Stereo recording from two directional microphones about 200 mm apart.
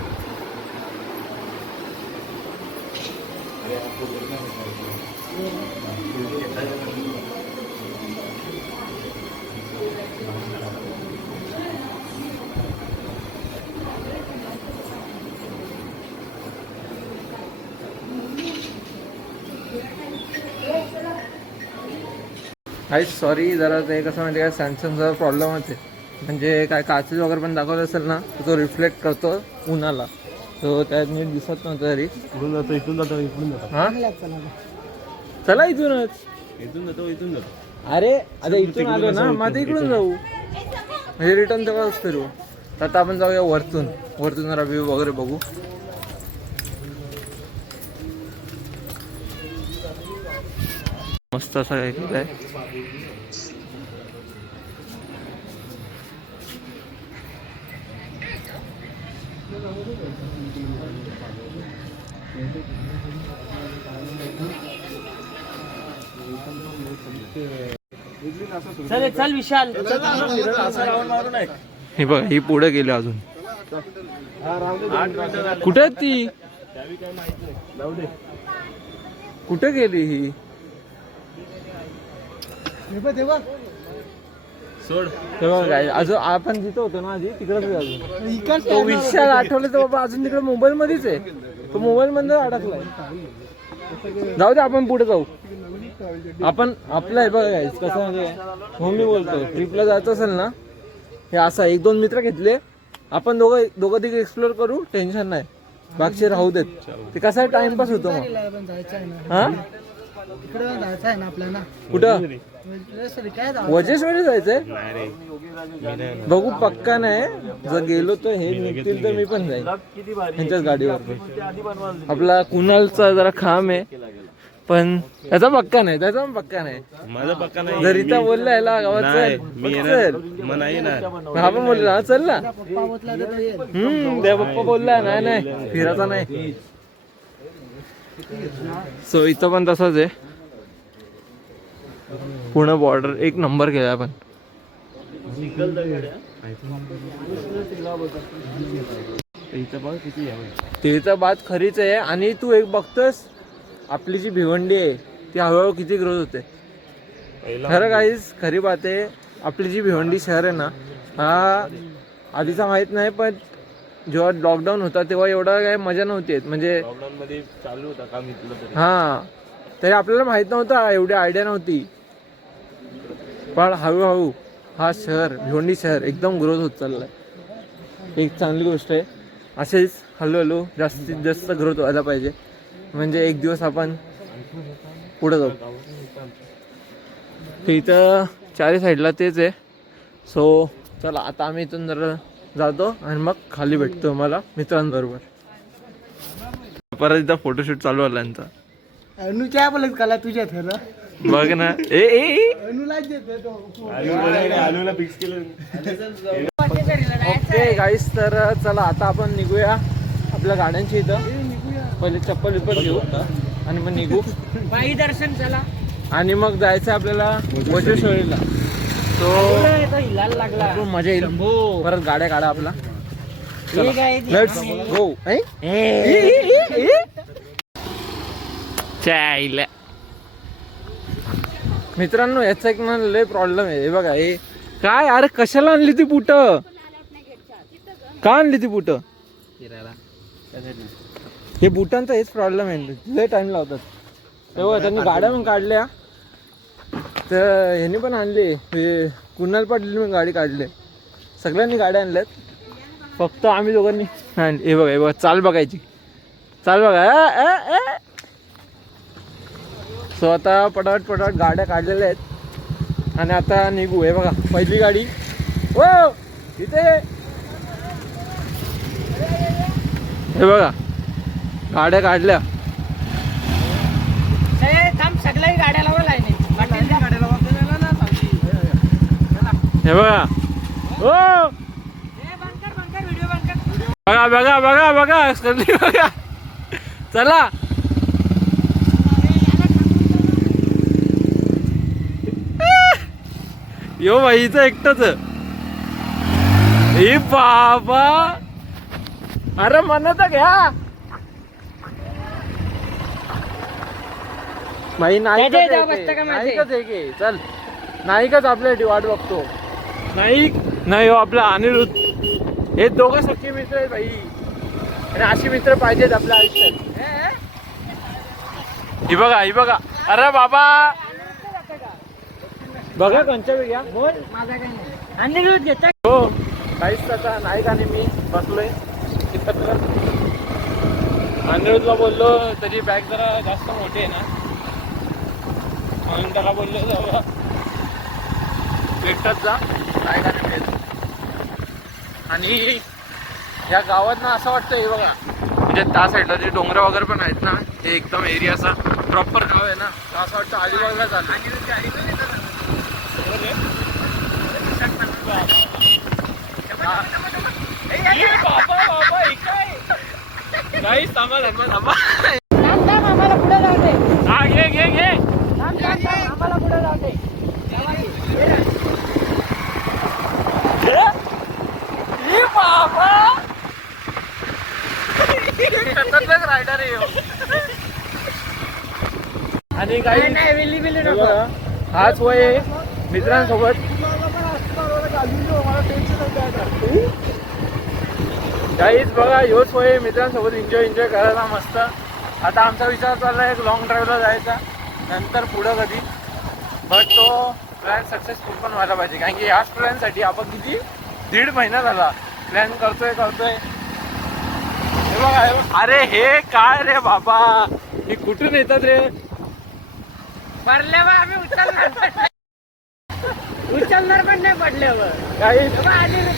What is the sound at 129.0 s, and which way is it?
Speech, 50° right (ahead or behind).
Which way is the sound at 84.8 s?
55° right (ahead or behind).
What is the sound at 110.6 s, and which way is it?
Speech, 45° right (ahead or behind).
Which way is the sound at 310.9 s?
Centre (ahead or behind).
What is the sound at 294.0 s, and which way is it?
Speech, centre (ahead or behind).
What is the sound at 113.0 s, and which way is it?
Speech, 50° right (ahead or behind).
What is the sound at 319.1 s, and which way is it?
Speech, 5° right (ahead or behind).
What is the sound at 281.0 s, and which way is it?
Speech, 15° right (ahead or behind).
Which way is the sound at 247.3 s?
15° left (ahead or behind).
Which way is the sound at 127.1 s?
55° right (ahead or behind).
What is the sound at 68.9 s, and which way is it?
Speech, 15° right (ahead or behind).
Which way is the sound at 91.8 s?
20° left (ahead or behind).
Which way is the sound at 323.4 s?
20° left (ahead or behind).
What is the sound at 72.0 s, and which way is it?
A man's voice, 10° left (ahead or behind).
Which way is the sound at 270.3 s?
5° right (ahead or behind).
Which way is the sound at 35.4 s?
10° left (ahead or behind).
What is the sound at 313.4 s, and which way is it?
Speech, 10° left (ahead or behind).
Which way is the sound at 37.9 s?
25° left (ahead or behind).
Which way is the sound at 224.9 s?
15° left (ahead or behind).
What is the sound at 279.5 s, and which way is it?
Vehicle, 5° right (ahead or behind).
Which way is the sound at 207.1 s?
55° left (ahead or behind).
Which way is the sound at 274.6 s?
50° right (ahead or behind).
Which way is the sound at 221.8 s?
20° left (ahead or behind).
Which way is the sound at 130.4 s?
55° right (ahead or behind).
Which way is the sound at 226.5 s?
15° left (ahead or behind).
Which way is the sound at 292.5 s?
Centre (ahead or behind).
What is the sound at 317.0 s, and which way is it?
Clip-clop, 55° left (ahead or behind).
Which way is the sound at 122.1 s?
15° left (ahead or behind).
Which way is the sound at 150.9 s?
5° left (ahead or behind).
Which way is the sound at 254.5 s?
Centre (ahead or behind).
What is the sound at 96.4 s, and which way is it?
A man's voice, 25° left (ahead or behind).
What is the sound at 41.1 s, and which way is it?
Speech, 15° left (ahead or behind).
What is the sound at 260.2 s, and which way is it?
Speech, centre (ahead or behind).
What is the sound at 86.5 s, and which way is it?
A man's voice, 15° left (ahead or behind).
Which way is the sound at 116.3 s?
20° left (ahead or behind).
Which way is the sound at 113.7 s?
15° left (ahead or behind).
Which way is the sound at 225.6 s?
Centre (ahead or behind).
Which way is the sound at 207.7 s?
5° left (ahead or behind).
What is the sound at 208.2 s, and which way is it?
Speech, 5° left (ahead or behind).